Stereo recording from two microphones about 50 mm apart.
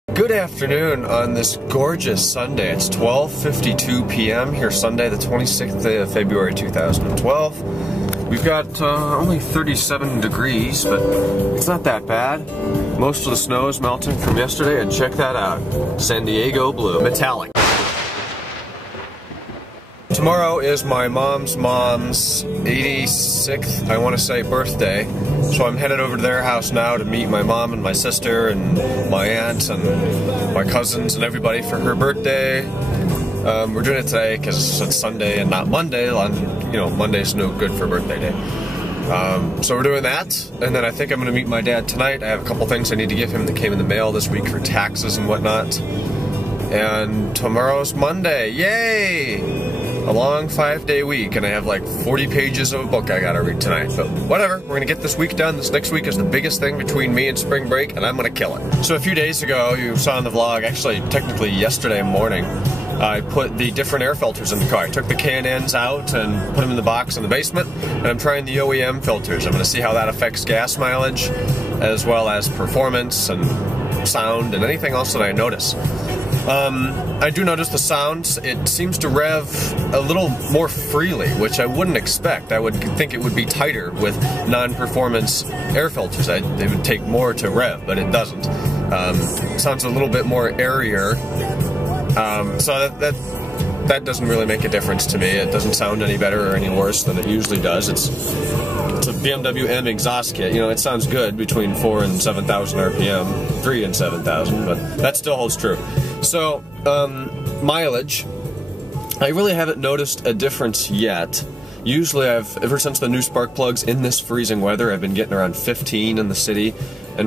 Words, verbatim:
Good afternoon on this gorgeous Sunday. It's twelve fifty-two p m here, Sunday the twenty-sixth of February two thousand twelve. We've got uh, only thirty-seven degrees, but it's not that bad. Most of the snow is melting from yesterday, and check that out. San Diego blue. Metallic. Tomorrow is my mom's mom's eighty-sixth, I want to say, birthday. So I'm headed over to their house now to meet my mom and my sister and my aunt and my cousins and everybody for her birthday. Um, we're doing it today because it's Sunday and not Monday. You know, Monday's no good for birthday day. Um, so we're doing that, and then I think I'm going to meet my dad tonight. I have a couple things I need to give him that came in the mail this week for taxes and whatnot. And tomorrow's Monday. Yay! A long five-day week, and I have like forty pages of a book I gotta read tonight. But whatever, we're gonna get this week done. This next week is the biggest thing between me and spring break, and I'm gonna kill it. So a few days ago, you saw in the vlog, actually technically yesterday morning, I put the different air filters in the car. I took the can ends out and put them in the box in the basement, and I'm trying the O E M filters. I'm gonna see how that affects gas mileage, as well as performance and sound and anything else that I notice. Um, I do notice the sounds, it seems to rev a little more freely, which I wouldn't expect. I would think it would be tighter with non-performance air filters. I, they would take more to rev, but it doesn't. Um, it sounds a little bit more airier, um, so that, that, that doesn't really make a difference to me. It doesn't sound any better or any worse than it usually does. It's, it's a B M W M exhaust kit. You know, it sounds good between four and seven thousand R P M, three and seven thousand, but that still holds true. So, um, mileage, I really haven't noticed a difference yet. Usually I've, ever since the new spark plugs in this freezing weather, I've been getting around fifteen in the city, and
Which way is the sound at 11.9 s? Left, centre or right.
Left.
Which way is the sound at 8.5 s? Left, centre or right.
Right.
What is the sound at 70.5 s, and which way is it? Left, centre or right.
Speech, centre.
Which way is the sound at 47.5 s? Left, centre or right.
Centre.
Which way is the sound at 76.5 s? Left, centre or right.
Centre.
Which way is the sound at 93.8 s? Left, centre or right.
Centre.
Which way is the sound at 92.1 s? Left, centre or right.
Centre.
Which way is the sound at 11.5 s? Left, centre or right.
Centre.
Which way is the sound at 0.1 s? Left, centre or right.
Centre.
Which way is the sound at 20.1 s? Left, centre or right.
Centre.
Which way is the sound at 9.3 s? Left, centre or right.
Centre.